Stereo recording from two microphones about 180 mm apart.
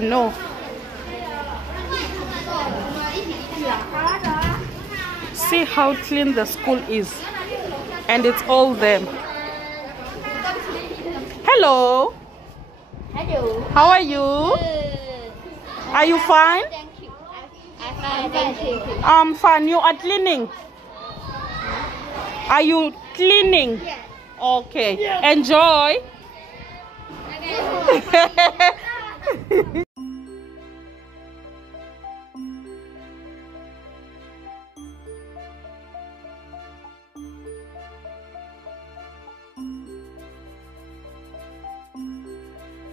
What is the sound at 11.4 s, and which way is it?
A woman's voice, 20° left (ahead or behind).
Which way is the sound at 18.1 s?
30° left (ahead or behind).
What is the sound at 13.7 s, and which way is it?
A woman's voice, 10° left (ahead or behind).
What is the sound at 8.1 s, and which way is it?
A woman's voice, 15° left (ahead or behind).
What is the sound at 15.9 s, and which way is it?
A woman's voice, 15° left (ahead or behind).